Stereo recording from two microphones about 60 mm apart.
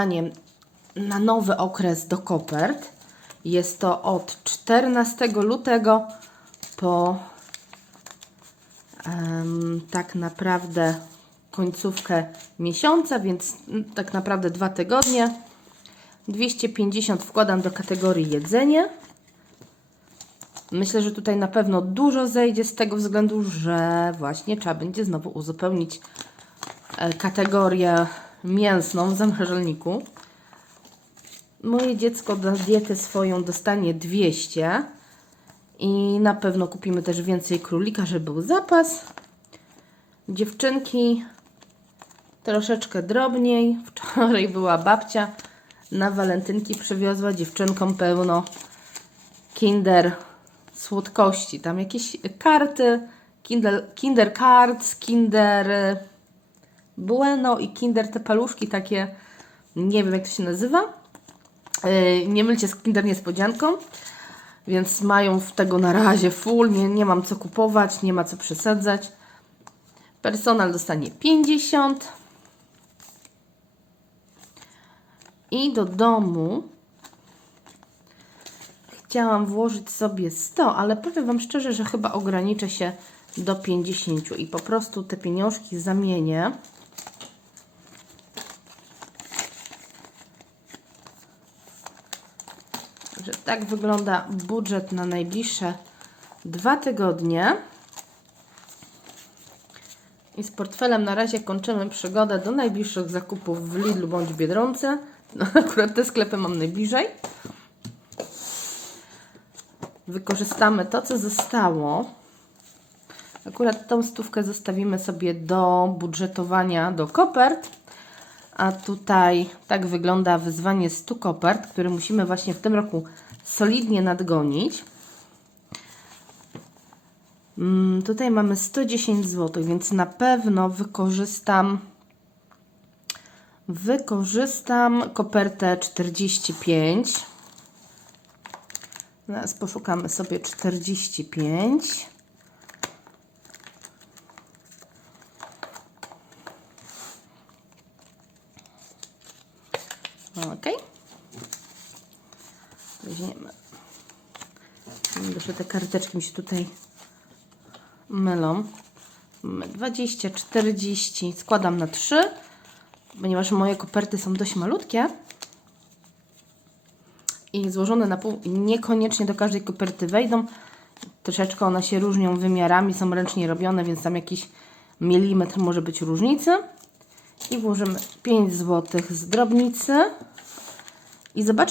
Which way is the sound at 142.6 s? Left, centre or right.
Left.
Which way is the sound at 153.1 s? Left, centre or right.
Left.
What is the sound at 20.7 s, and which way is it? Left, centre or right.
Speech, left.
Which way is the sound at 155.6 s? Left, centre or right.
Left.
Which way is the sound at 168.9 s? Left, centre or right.
Left.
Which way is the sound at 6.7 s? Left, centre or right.
Left.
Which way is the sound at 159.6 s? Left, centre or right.
Centre.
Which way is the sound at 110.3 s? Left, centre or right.
Left.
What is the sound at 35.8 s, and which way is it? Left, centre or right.
Speech, left.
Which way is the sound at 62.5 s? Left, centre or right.
Centre.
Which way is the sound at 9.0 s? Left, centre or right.
Left.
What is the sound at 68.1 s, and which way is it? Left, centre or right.
Speech, left.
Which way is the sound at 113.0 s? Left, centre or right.
Left.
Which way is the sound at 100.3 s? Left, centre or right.
Centre.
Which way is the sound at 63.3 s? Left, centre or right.
Left.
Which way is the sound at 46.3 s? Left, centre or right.
Left.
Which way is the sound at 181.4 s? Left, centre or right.
Left.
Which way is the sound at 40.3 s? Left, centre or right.
Left.